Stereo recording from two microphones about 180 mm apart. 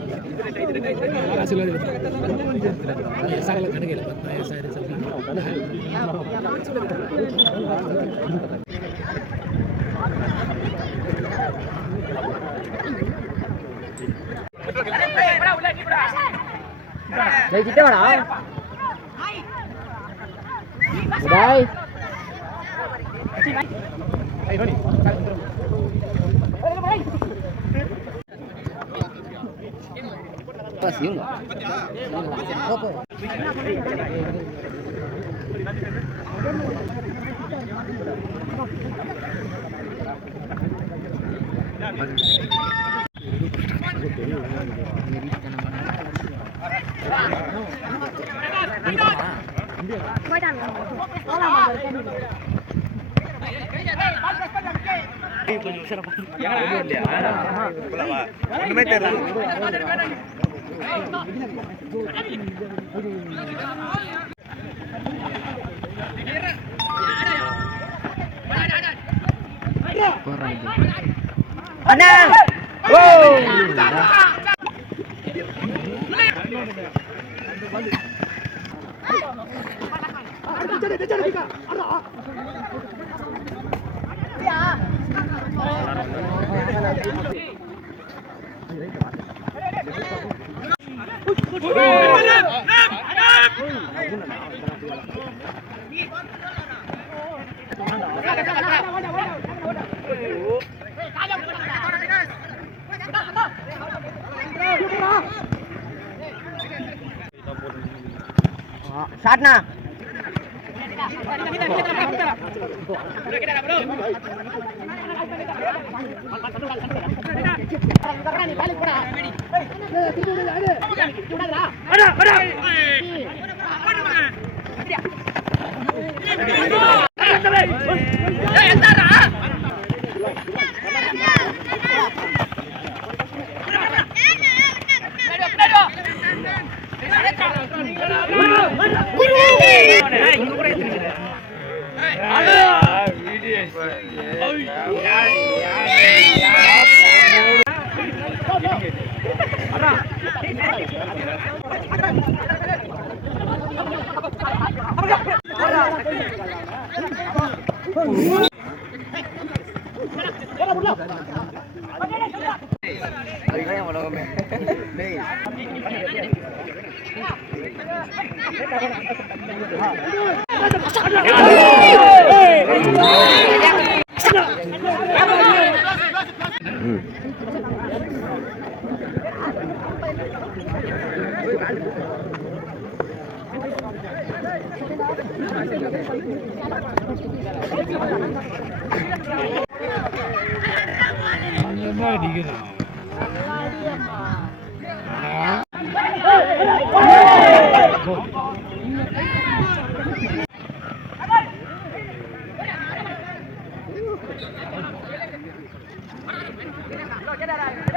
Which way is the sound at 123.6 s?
30° right (ahead or behind).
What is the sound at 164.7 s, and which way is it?
Speech, 65° right (ahead or behind).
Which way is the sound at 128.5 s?
75° right (ahead or behind).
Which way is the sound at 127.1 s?
55° right (ahead or behind).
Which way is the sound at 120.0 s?
25° left (ahead or behind).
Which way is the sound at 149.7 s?
55° right (ahead or behind).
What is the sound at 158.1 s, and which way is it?
Speech, 50° right (ahead or behind).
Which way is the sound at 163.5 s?
55° right (ahead or behind).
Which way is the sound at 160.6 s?
35° left (ahead or behind).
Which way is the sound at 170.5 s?
45° right (ahead or behind).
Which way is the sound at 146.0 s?
65° right (ahead or behind).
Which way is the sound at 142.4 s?
35° right (ahead or behind).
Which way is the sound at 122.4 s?
90° right.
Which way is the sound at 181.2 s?
75° right (ahead or behind).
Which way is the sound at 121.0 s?
35° left (ahead or behind).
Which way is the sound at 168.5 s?
65° right (ahead or behind).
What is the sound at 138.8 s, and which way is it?
Chatter, 65° right (ahead or behind).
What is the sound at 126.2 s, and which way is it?
Chatter, 90° right.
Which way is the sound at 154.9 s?
30° right (ahead or behind).